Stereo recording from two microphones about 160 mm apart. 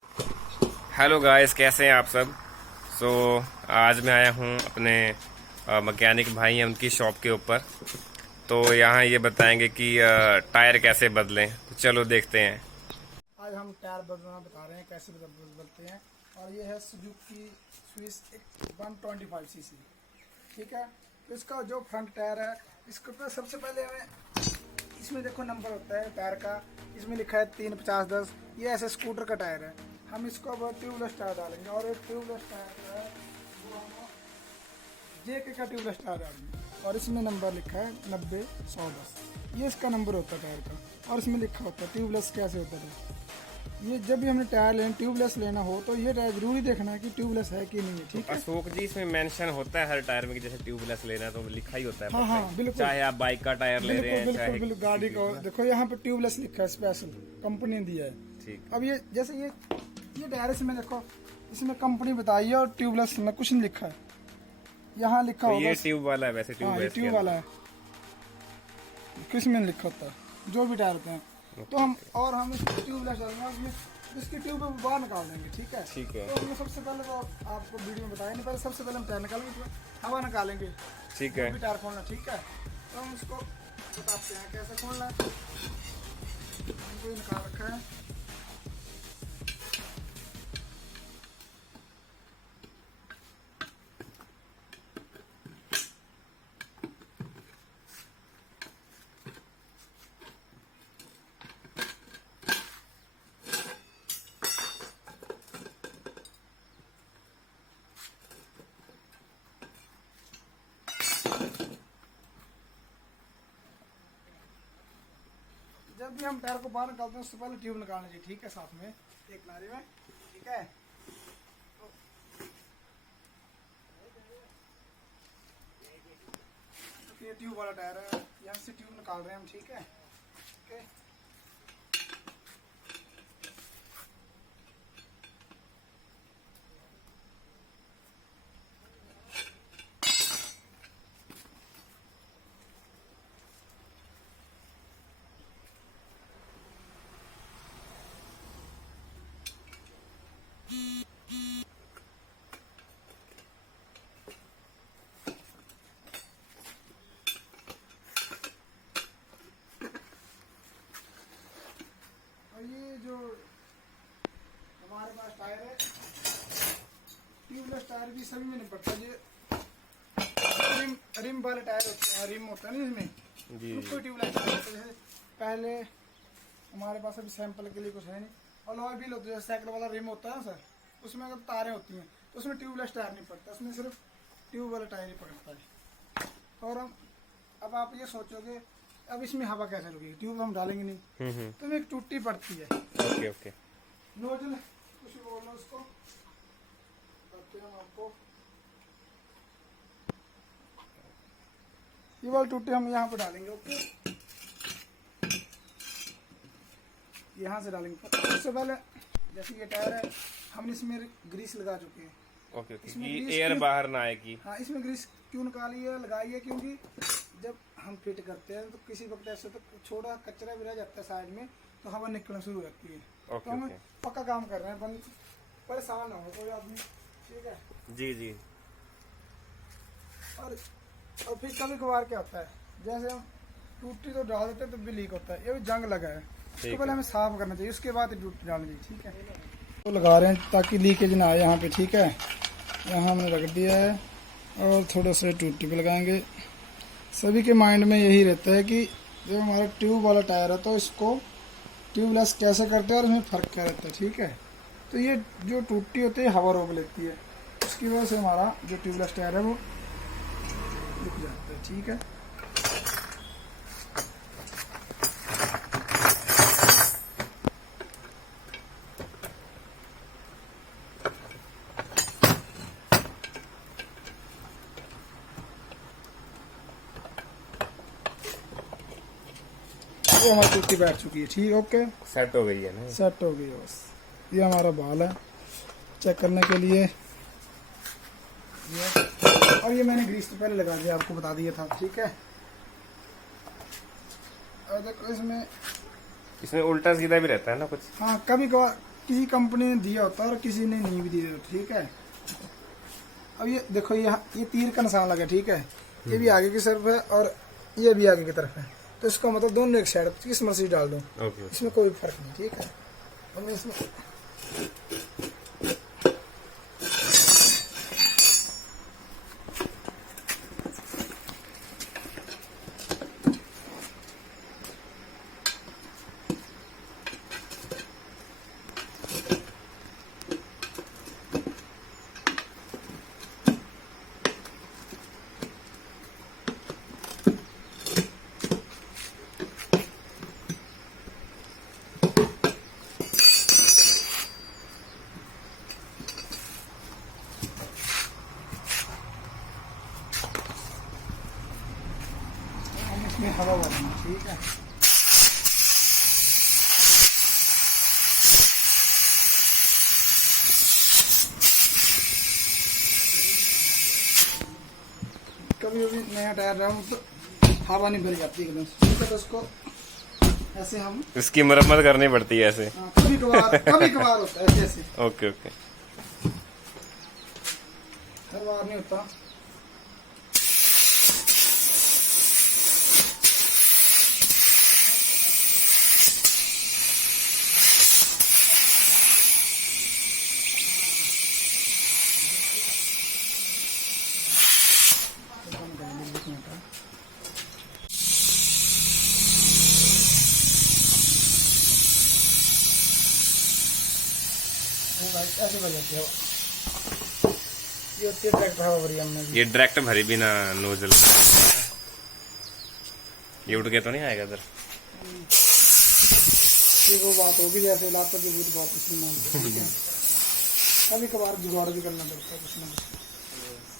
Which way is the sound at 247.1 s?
90° left.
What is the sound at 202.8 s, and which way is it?
Dishes, centre (ahead or behind).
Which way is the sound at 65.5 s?
Centre (ahead or behind).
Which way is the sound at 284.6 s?
45° left (ahead or behind).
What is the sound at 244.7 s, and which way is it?
Speech, 80° left.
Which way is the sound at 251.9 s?
45° left (ahead or behind).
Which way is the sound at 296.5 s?
15° left (ahead or behind).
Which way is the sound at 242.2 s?
Centre (ahead or behind).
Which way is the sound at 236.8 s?
20° left (ahead or behind).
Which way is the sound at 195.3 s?
20° right (ahead or behind).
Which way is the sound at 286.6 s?
70° left (ahead or behind).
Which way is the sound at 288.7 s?
Centre (ahead or behind).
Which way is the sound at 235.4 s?
Centre (ahead or behind).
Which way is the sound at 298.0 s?
60° left (ahead or behind).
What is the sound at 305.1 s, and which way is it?
Speech, 70° left (ahead or behind).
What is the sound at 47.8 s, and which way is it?
Speech, centre (ahead or behind).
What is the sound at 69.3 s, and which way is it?
Speech, 65° right (ahead or behind).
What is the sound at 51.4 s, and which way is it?
Speech, 20° left (ahead or behind).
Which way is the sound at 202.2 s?
20° right (ahead or behind).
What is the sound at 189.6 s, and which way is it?
Speech, 20° right (ahead or behind).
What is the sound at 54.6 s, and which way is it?
Speech, 70° right (ahead or behind).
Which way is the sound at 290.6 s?
40° left (ahead or behind).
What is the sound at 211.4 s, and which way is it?
Speech, 20° right (ahead or behind).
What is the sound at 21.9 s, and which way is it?
Speech, centre (ahead or behind).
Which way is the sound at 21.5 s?
20° right (ahead or behind).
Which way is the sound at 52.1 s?
45° right (ahead or behind).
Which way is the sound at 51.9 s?
Centre (ahead or behind).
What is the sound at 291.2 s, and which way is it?
Speech, 20° left (ahead or behind).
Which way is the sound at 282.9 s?
40° left (ahead or behind).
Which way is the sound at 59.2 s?
20° right (ahead or behind).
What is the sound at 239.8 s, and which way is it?
Speech, 55° left (ahead or behind).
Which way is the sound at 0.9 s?
Centre (ahead or behind).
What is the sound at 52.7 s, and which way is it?
Speech, centre (ahead or behind).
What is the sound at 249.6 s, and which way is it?
Speech, 45° left (ahead or behind).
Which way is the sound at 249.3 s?
65° left (ahead or behind).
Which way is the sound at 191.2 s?
Centre (ahead or behind).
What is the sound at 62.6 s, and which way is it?
Speech, 40° right (ahead or behind).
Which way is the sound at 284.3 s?
70° left (ahead or behind).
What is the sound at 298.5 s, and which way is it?
Speech, 45° left (ahead or behind).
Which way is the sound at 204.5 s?
Centre (ahead or behind).